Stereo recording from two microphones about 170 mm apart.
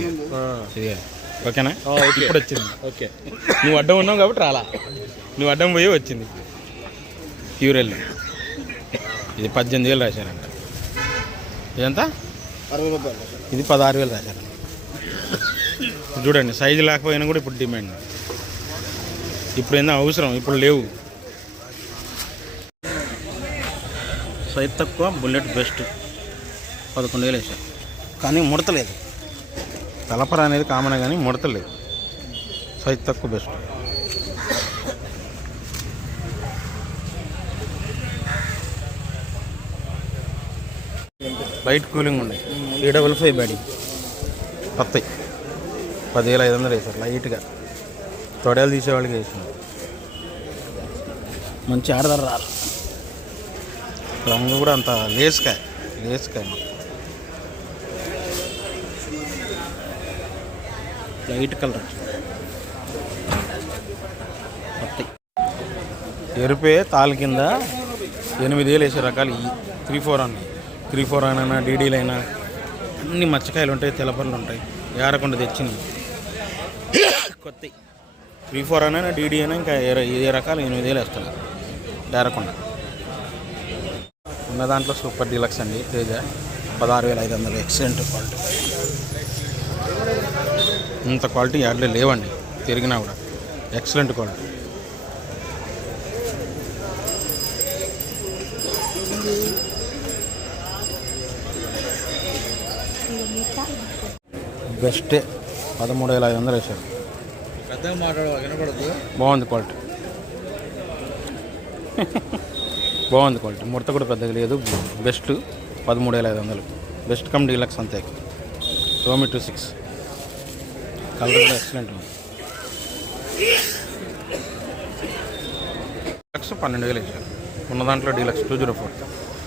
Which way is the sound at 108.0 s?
80° left.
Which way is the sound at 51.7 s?
30° left (ahead or behind).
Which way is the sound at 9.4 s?
Centre (ahead or behind).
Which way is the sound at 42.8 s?
20° left (ahead or behind).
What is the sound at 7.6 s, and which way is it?
Speech, centre (ahead or behind).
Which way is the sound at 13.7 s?
15° left (ahead or behind).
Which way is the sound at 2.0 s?
20° left (ahead or behind).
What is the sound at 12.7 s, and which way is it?
Speech, 55° left (ahead or behind).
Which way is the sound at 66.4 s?
5° left (ahead or behind).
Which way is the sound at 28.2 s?
20° left (ahead or behind).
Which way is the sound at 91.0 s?
Centre (ahead or behind).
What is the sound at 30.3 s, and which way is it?
Speech, 15° left (ahead or behind).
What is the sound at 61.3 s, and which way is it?
Speech, centre (ahead or behind).